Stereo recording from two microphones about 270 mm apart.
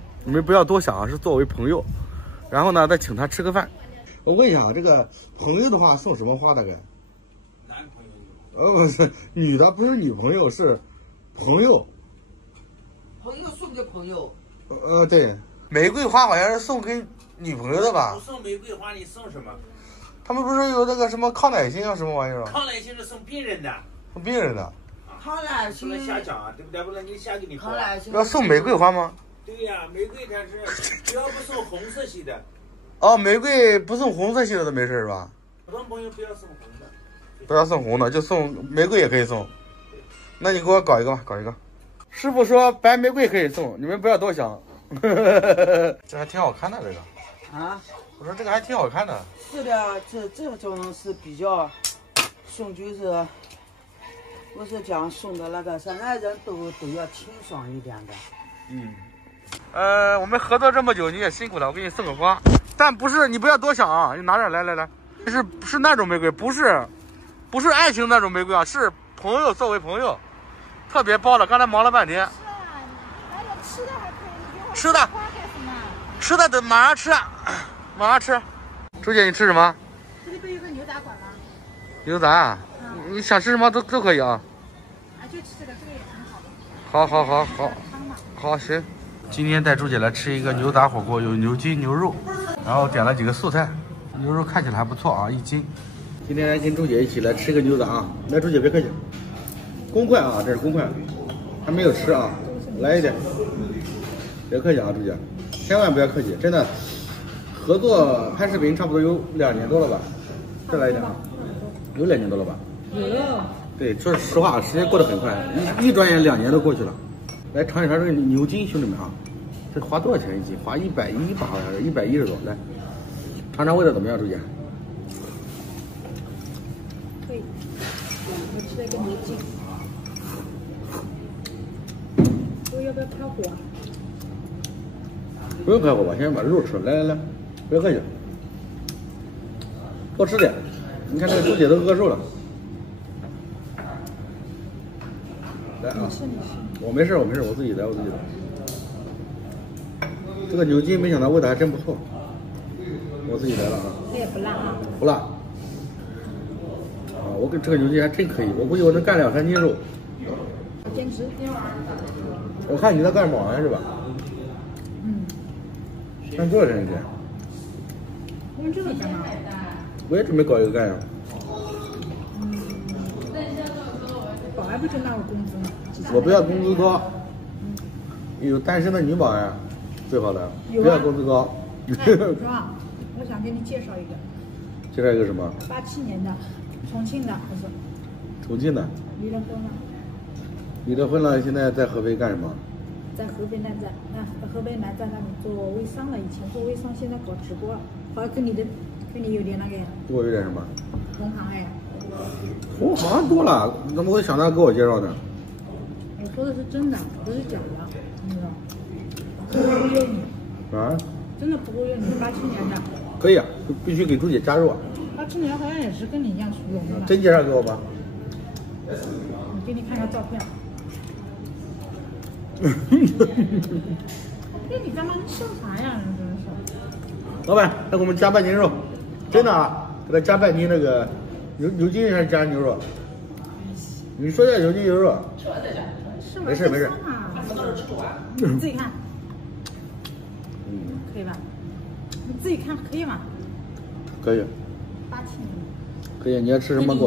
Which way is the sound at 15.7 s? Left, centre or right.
Centre.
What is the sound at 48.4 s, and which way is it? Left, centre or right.
Speech, centre.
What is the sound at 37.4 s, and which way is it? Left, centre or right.
Speech, centre.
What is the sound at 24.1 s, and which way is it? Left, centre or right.
Speech, centre.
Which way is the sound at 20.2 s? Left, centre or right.
Centre.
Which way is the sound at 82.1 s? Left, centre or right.
Centre.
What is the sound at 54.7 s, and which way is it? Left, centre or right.
Speech, left.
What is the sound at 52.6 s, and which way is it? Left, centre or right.
Speech, left.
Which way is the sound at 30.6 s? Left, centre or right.
Centre.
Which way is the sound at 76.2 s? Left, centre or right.
Centre.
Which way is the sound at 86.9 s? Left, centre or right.
Centre.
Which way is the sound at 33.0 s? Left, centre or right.
Centre.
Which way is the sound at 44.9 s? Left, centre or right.
Centre.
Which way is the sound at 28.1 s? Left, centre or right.
Centre.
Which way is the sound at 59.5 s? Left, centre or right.
Centre.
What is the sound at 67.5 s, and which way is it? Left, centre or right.
Speech, centre.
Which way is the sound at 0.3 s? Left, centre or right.
Centre.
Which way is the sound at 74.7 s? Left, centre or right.
Centre.